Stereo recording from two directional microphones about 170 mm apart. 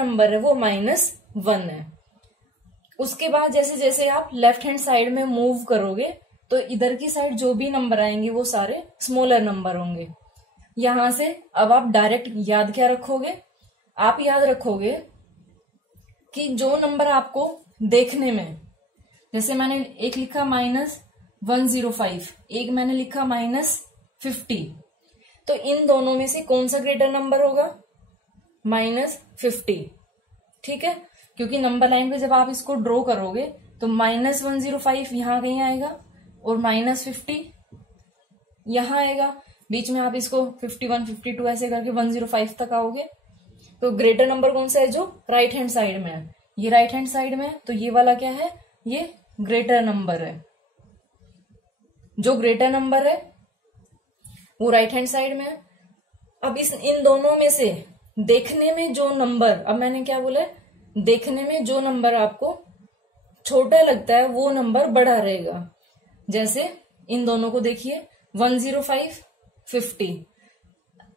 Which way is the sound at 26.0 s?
40° right (ahead or behind).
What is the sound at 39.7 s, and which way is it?
A woman's voice, 35° right (ahead or behind).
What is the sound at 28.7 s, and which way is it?
Speech, 45° right (ahead or behind).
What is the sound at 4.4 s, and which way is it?
A woman's voice, 35° right (ahead or behind).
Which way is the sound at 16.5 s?
30° right (ahead or behind).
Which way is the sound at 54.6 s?
40° right (ahead or behind).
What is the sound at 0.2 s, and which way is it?
A woman's voice, 40° right (ahead or behind).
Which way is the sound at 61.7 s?
35° right (ahead or behind).